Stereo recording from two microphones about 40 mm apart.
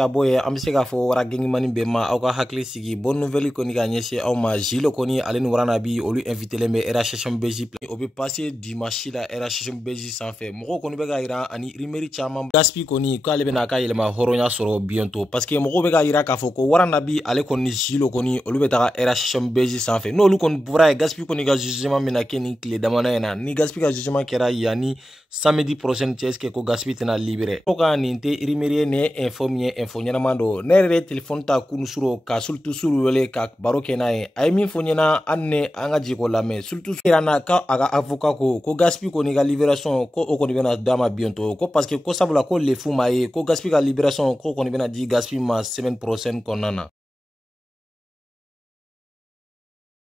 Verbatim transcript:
Aboye amsega fo wara gengi mani bema auka hakli sigi bon nouvelle koni ga nyese aw ma jilo koni alen warana bi olu invité le me R H H M B J obe passer dimanche la R H H M B J sans fait moko koni be ga ira ani rimeri chama gaspi koni ka lebe na ka yelema horonya soro bientôt parce que moko be ga ira ka fo ko warana bi ale koni jilo koni olu be ta R H H M B J sans fait no olu koni bura gaspi koni ga jugement mena keni clé damana na ni gaspi ga jugement kera yani samedi prochain est-ce ko gaspi tena libéré ko ka ni te rimeri ne informer info nyanamando nere téléphone ta kunu suro ka sultu suru wele ka baro kenaye ay min fo nyana anne anga jiko lame sultu irana ka aga avocat ko ko gaspi ko ni ga libération ko o ko ni bena dama bientôt ko parce que ko sabula ko le fu maye ko gaspi ga libération ko ko ni bena di gaspi ma semaine prochaine konana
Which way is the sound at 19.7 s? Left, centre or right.
Centre.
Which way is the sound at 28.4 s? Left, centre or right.
Centre.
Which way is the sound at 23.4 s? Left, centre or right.
Left.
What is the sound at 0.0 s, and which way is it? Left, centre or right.
Speech, centre.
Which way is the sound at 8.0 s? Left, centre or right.
Centre.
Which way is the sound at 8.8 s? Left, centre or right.
Centre.